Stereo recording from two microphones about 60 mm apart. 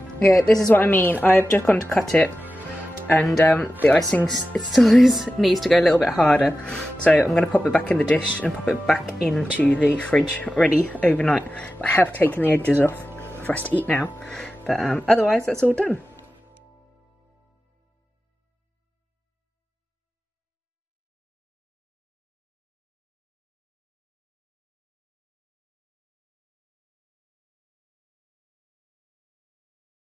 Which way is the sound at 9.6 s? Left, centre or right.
Left.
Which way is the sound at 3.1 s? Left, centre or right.
Left.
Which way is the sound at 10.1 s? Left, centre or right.
Centre.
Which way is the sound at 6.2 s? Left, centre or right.
Centre.